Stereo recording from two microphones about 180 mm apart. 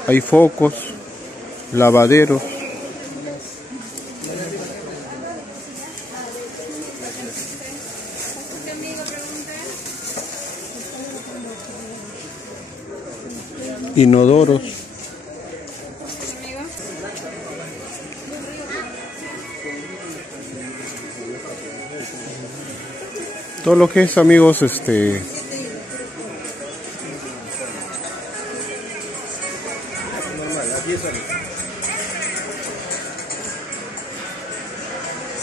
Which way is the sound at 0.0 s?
10° left (ahead or behind).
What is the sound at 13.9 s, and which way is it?
Speech, 35° left (ahead or behind).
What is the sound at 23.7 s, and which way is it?
Speech, 5° left (ahead or behind).